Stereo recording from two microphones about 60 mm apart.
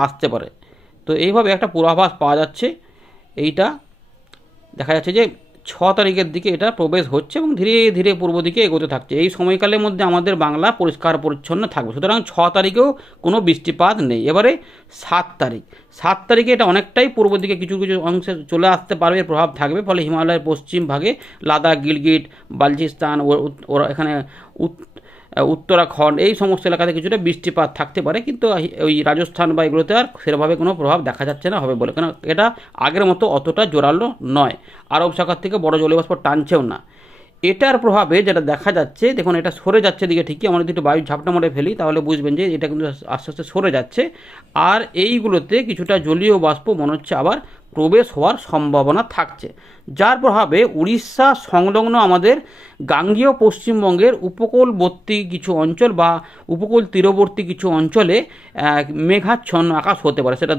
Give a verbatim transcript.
আসতে পারে। তো এইভাবে একটা পূর্বাভাস পাওয়া যাচ্ছে। এইটা দেখা যাচ্ছে যে ছ তারিখের দিকে এটা প্রবেশ হচ্ছে এবং ধীরে ধীরে পূর্ব দিকে এগোতে থাকছে। এই সময়কালের মধ্যে আমাদের বাংলা পরিষ্কার পরিচ্ছন্ন থাকবে। সুতরাং ছ তারিখেও কোনো বৃষ্টিপাত নেই। এবারে সাত তারিখ সাত তারিখে এটা অনেকটাই পূর্ব দিকে কিছু কিছু অংশে চলে আসতে পারবে, প্রভাব থাকবে। ফলে হিমালয়ের পশ্চিম ভাগে লাদাখ, গিলগিট, বালচিস্তান, ওরা এখানে উত্তরাখণ্ড এই সমস্ত এলাকাতে কিছুটা বৃষ্টিপাত থাকতে পারে, কিন্তু ওই রাজস্থান বা এগুলোতে আর সেভাবে কোনো প্রভাব দেখা যাচ্ছে না হবে বলে, কারণ এটা আগের মতো অতটা জোরালো নয়। আরব সাগর থেকে বড় জলীয়বাষ্প টানছেও না। এটার প্রভাবে যেটা দেখা যাচ্ছে, দেখুন এটা সরে যাচ্ছে দিকে ঠিকই। আমরা যদি একটু বায়ু ঝাপটা মারে ফেলি তাহলে বুঝবেন যে এটা কিন্তু আস্তে আস্তে সরে যাচ্ছে। আর এইগুলোতে কিছুটা জলীয় বাষ্প মনে হচ্ছে আবার প্রবেশ হওয়ার সম্ভাবনা থাকছে, যার প্রভাবে উড়িষ্যা সংলগ্ন আমাদের গাঙ্গেয় পশ্চিমবঙ্গের উপকূলবর্তী কিছু অঞ্চল বা উপকূল তীরবর্তী কিছু অঞ্চলে মেঘাচ্ছন্ন আকাশ হতে পারে। সেটা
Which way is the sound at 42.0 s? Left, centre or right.
Centre.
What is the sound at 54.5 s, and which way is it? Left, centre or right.
Speech, centre.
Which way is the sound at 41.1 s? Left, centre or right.
Centre.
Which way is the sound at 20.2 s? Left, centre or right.
Centre.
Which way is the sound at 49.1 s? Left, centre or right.
Centre.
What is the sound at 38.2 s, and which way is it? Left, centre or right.
Speech, centre.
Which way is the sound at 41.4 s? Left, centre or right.
Centre.